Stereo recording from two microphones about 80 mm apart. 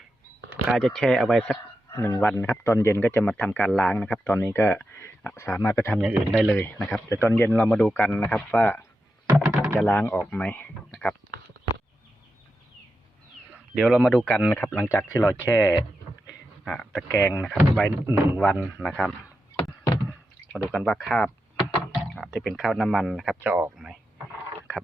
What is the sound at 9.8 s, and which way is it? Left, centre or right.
Speech, left.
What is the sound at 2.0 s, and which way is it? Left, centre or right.
Speech, left.